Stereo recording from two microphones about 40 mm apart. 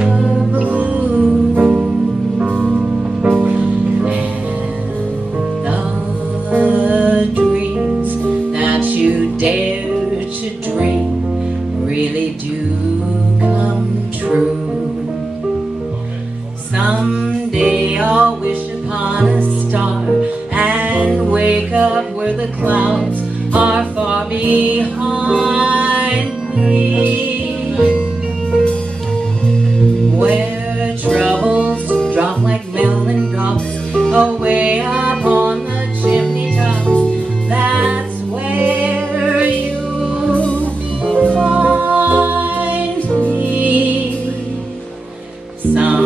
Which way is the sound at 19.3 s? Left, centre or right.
Right.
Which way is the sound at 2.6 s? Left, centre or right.
Right.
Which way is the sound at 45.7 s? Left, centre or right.
Right.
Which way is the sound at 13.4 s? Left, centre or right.
Right.